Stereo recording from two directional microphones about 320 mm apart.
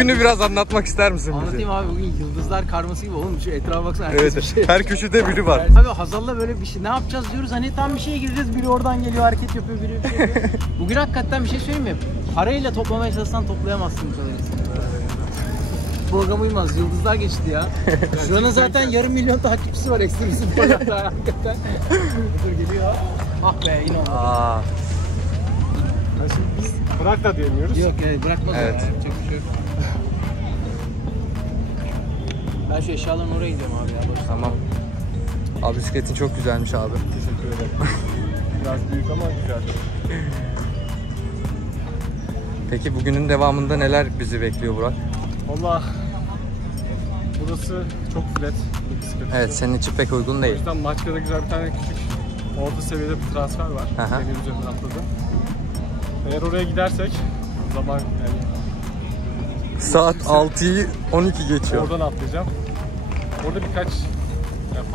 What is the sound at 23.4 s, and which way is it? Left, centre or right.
Speech, right.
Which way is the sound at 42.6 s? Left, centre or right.
Centre.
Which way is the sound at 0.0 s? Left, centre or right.
Centre.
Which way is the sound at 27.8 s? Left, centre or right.
Right.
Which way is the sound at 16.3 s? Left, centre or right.
Centre.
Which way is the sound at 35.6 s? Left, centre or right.
Centre.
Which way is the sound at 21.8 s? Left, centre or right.
Centre.